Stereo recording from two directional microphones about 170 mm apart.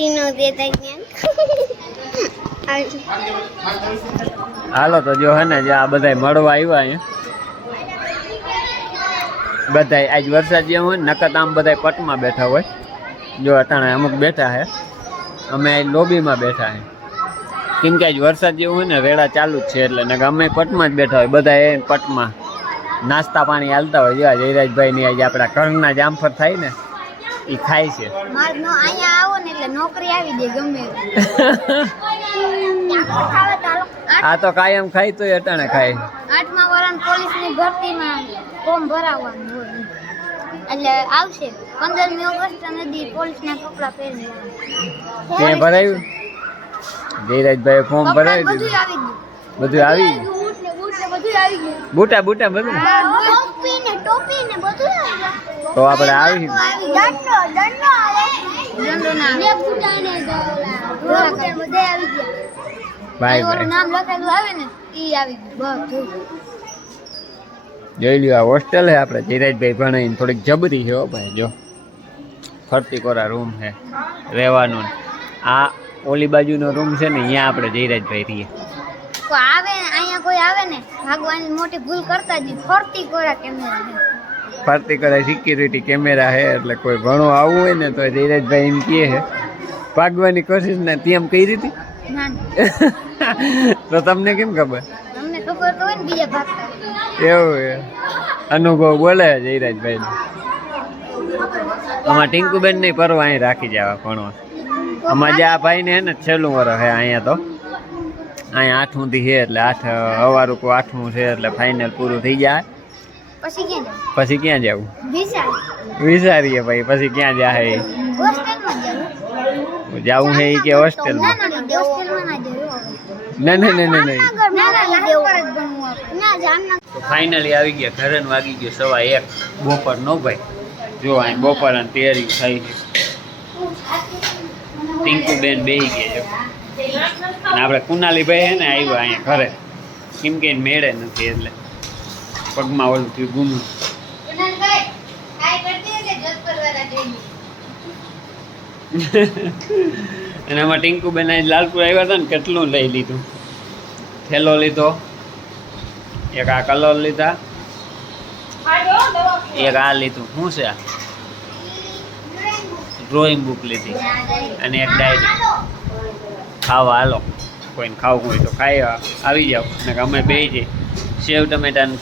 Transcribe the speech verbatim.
હાલો તો જો હે ને જે આ બધા મળવા આવ્યા અહીંયા બધા આજ વરસાદ જેમ હોય નકર આમ બધા પટમાં બેઠા હોય જો અટાણે અમુક બેઠા હે અમે લોબીમાં બેઠા હે કેમ કે આજ વરસાદ જેવું હોય ને રેડા ચાલુ જ છે એટલે ને અમે પટમાં જ બેઠા હોય બધા એ પટમાં નાસ્તા પાણી હાલતા હોય જો જયરાજભાઈ ની આજે આપણા ઘરના જામફળ થાય ને એ ખાય છે અહીંયા આવો ને એટલે નોકરી આવી દે ગમે આ તો કાયમ ખાય તો અટાણે ખાય આઠમા વરણ પોલીસની ભરતીમાં ફોર્મ ભરાવવાનું હોય એટલે આવશે પંદરમી ઓગસ્ટ નદી પોલીસના કપડા પહેરી તે ભરાયું જયરાજભાઈ ફોર્મ ભરાવી દીધું બધું આવી ગયું બૂટા બૂટા બધું ટોપી ને ટોપી ને બધું તો આપણે આવી દંડો દંડો આવે દંડો ના બે બૂટા ને બધે આવી ગયા ભાઈ ભાઈ નામ લખેલું આવે ને ઈ આવી ગયું બસ જોઈ લ્યો આ હોસ્ટેલ હે આપણે જયરાજભાઈ ભણાઈને થોડીક જબરી છે હો ભાઈ જો ફરતી કોરા રૂમ હે રહેવાનું આ ઓલી બાજુનો રૂમ છે ને અહીંયા આપણે જયરાજભાઈ રહીએ આવે અહીંયા કોઈ આવે ને ભાગવાની મોટી ભૂલ કરતા જ ફરતી કોરા કેમેરા હે ફરતી કોરા સિક્યુરિટી કેમેરા હે એટલે કોઈ ઘણો આવવું હોય ને તો જયરાજભાઈ એમ કહે હે ભાગવાની કોશિશ ને તેમ કરી હતી ના તો તમને કેમ ખબર તમને ખબર તો હોય ને બીજા ભાગતા એવું હે અનુભવ બોલે જયરાજભાઈ આમાં ટિંકુબેન નહીં પરવા અહીં રાખી જવા ભણવા આમાં જે આ ભાઈ ને હે ને છેલ્લું વરસ હે અહીંયા તો અહીંયા આઠમું થી છે એટલે આઠ અવારું કો આઠમું છે એટલે ફાઇનલ પૂરું થઈ જાય પછી ક્યાં જાવ પછી ક્યાં જાવું વિચારી વિચારીએ ભાઈ પછી ક્યાં જાય હોસ્ટેલમાં જાવું જાવું હે કે હોસ્ટેલમાં ના ના હોસ્ટેલમાં ના જાવું ના ના ના ના ના ના તો ફાઇનલી આવી ગયા ઘરે વાગી ગયો સવા એક બપોર નો ભાઈ જો અહીં બપોર અને તૈયારી થઈ છે ટિંકુબેન બેહી ગયા છે આપણે કુનાલીભાઈ હે ને આવ્યા અહીંયા ઘરે કેમ કે મેળે નથી એટલે પગમાં ઓલું થયું ગુનું અને આમાં ટિંકુબેન આજે લાલપુર આવ્યા હતા ને કેટલું લઈ લીધું થેલો લીધો એક આ કલર લીધા એક આ લીધું શું છે આ ડ્રોઈંગ બુક લીધી અને એક ડાયરી ખાવા હાલો કોઈને ખાવું હોય તો ખાઈ આવી જાઓ ને અમે બે જઈએ સેવ ટમેટાનું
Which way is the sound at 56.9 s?
15° right (ahead or behind).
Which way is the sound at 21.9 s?
25° left (ahead or behind).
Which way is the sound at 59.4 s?
30° right (ahead or behind).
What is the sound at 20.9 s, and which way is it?
Speech, 5° left (ahead or behind).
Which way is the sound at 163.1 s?
Centre (ahead or behind).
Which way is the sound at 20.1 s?
25° left (ahead or behind).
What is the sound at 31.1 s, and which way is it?
Speech, 25° left (ahead or behind).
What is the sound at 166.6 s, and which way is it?
Speech, centre (ahead or behind).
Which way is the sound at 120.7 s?
10° left (ahead or behind).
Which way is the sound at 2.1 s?
5° left (ahead or behind).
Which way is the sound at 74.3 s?
Centre (ahead or behind).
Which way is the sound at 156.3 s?
Centre (ahead or behind).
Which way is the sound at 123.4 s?
15° left (ahead or behind).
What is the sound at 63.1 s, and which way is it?
Speech, 10° left (ahead or behind).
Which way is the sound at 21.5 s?
10° left (ahead or behind).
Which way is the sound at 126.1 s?
25° right (ahead or behind).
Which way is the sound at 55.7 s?
10° left (ahead or behind).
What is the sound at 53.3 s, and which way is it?
Children playing, 30° right (ahead or behind).